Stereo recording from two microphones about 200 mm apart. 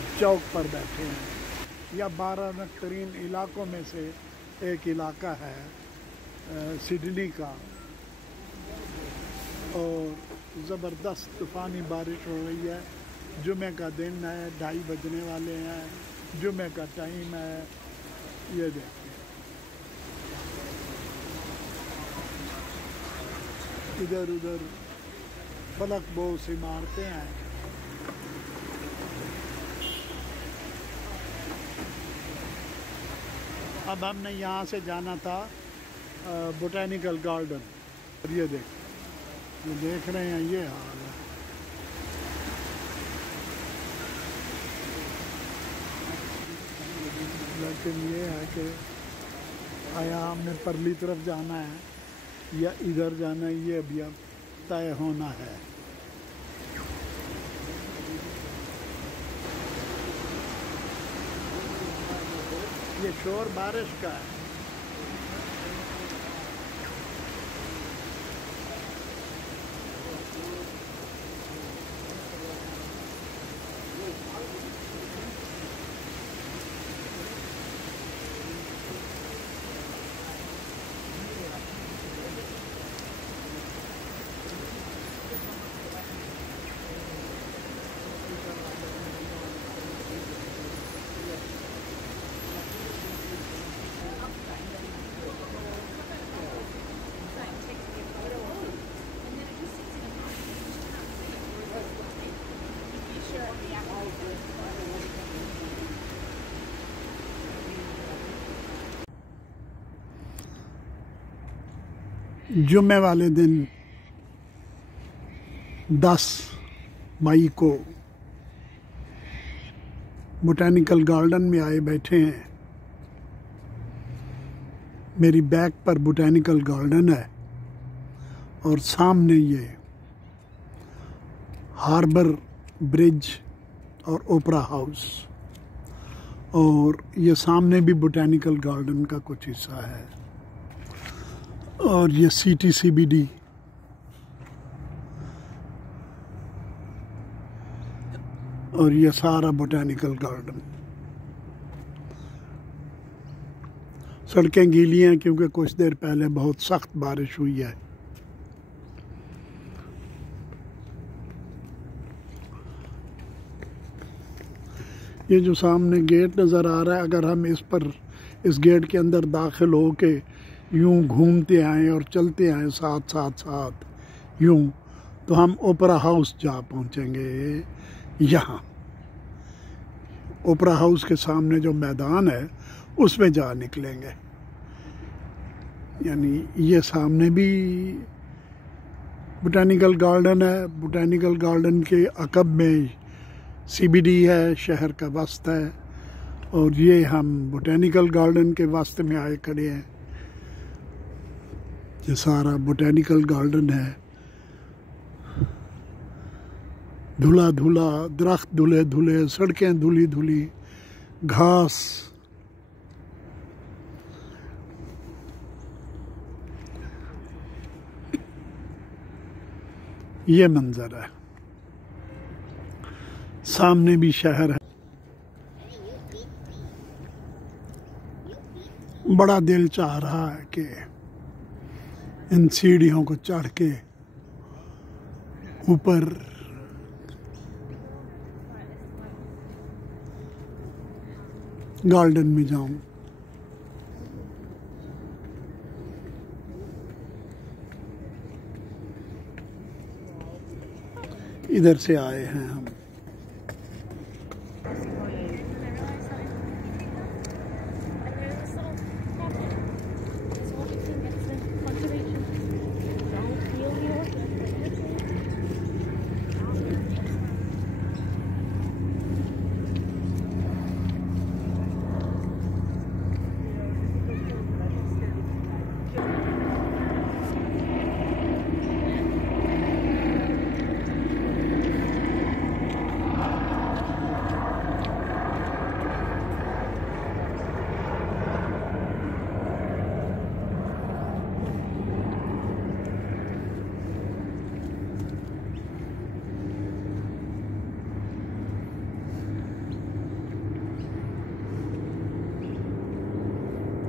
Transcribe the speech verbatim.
चौक पर बैठे हैं। यह बारह रंग इलाकों में से एक इलाका है सिडनी का, और ज़बरदस्त तूफ़ानी बारिश हो रही है। जुमे का दिन है, ढाई बजने वाले हैं, जुमे का टाइम है। ये देखिए इधर उधर फलक बहुत सी मारते हैं। अब हमने यहाँ से जाना था बोटैनिकल गार्डन, और ये देख ये देख रहे हैं, ये हाल है। लेकिन ये है कि आया हमने परली तरफ जाना है या इधर जाना है, ये अभी अब तय होना है। ये शोर बारिश का है। जुम्मे वाले दिन दस मई को बोटैनिकल गार्डन में आए बैठे हैं। मेरी बैक पर बोटैनिकल गार्डन है और सामने ये हार्बर ब्रिज और ओपरा हाउस, और ये सामने भी बोटैनिकल गार्डन का कुछ हिस्सा है। और ये सिटी सी बी डी, और ये सारा बोटैनिकल गार्डन। सड़कें गीली हैं क्योंकि कुछ देर पहले बहुत सख्त बारिश हुई है। ये जो सामने गेट नज़र आ रहा है, अगर हम इस पर इस गेट के अंदर दाखिल हो के यूँ घूमते आएँ और चलते आएँ साथ साथ साथ यूँ, तो हम ओपेरा हाउस जा पहुँचेंगे। यहाँ ओपेरा हाउस के सामने जो मैदान है उसमें जा निकलेंगे। यानी ये सामने भी बोटानिकल गार्डन है, बोटानिकल गार्डन के अकब में सीबीडी है, शहर का वस्त है, और ये हम बोटानिकल गार्डन के वास्ते में आए खड़े हैं। ये सारा बोटानिकल गार्डन है, धुला धुला, दरख्त धुले धुले, सड़कें धुली धुली, घास। ये मंजर है, सामने भी शहर है। बड़ा दिल चाह रहा है कि इन सीढ़ियों को चढ़ के ऊपर गार्डन में जाऊं। इधर से आए हैं हम।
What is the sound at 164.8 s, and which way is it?
Speech, centre (ahead or behind).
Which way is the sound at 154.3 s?
5° left (ahead or behind).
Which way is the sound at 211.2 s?
10° left (ahead or behind).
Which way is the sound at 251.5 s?
5° right (ahead or behind).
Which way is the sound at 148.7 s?
10° left (ahead or behind).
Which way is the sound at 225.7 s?
55° left (ahead or behind).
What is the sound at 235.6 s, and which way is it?
A man's voice, centre (ahead or behind).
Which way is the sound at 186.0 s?
5° left (ahead or behind).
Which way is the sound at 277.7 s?
40° left (ahead or behind).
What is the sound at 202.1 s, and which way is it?
A man's voice, centre (ahead or behind).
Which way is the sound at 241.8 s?
Centre (ahead or behind).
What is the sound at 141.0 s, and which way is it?
Speech, 15° left (ahead or behind).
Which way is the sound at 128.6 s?
Centre (ahead or behind).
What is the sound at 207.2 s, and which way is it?
A man's voice, 5° right (ahead or behind).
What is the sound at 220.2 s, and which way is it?
A man's voice, 5° left (ahead or behind).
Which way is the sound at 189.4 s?
10° left (ahead or behind).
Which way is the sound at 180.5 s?
Centre (ahead or behind).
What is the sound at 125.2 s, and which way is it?
A man's voice, 5° left (ahead or behind).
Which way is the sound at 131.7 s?
5° left (ahead or behind).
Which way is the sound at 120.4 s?
Centre (ahead or behind).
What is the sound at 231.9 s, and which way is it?
Speech, 5° left (ahead or behind).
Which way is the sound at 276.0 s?
20° left (ahead or behind).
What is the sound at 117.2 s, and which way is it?
A man's voice, centre (ahead or behind).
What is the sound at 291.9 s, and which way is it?
Vehicle, 35° right (ahead or behind).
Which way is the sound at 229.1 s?
5° left (ahead or behind).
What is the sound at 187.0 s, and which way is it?
A man's voice, 5° left (ahead or behind).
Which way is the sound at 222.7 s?
5° left (ahead or behind).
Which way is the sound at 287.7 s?
5° left (ahead or behind).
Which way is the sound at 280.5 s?
60° left (ahead or behind).